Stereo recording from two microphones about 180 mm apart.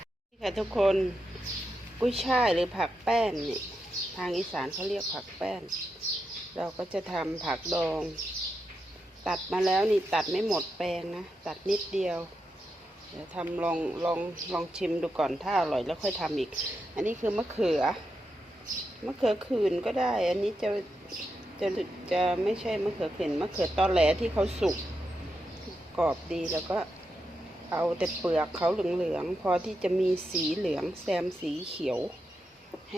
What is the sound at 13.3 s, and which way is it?
Speech, 10° right (ahead or behind).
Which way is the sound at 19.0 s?
Centre (ahead or behind).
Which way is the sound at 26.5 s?
10° right (ahead or behind).